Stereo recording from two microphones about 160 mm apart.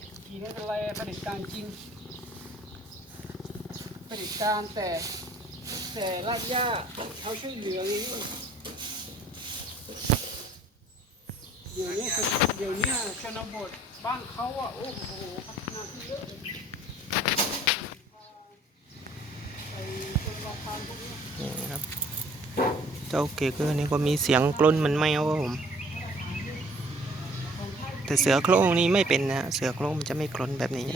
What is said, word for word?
กี่ไม่เป็นไรเผด็จการจริงเผด็จการแต่แต่รากหญ้าเขาช่วยเหลือไงเดี๋ยวนี้เดี๋ยวนี้ชนบทบ้านเขาอ่ะโอ้โหพัฒนาที่เยอะเลยไอ้คนราคาพวกนี้นี่ครับเจ้าเกเกอร์นี่ก็มีเสียงกล้นมันแมวครับผมแต่เสือโคร่งนี่ไม่เป็นนะเสือโคร่งมันจะไม่กล้นแบบนี้นะ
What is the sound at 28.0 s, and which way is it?
Speech, centre (ahead or behind).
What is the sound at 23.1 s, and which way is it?
Speech, centre (ahead or behind).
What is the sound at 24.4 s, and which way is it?
Speech, 10° right (ahead or behind).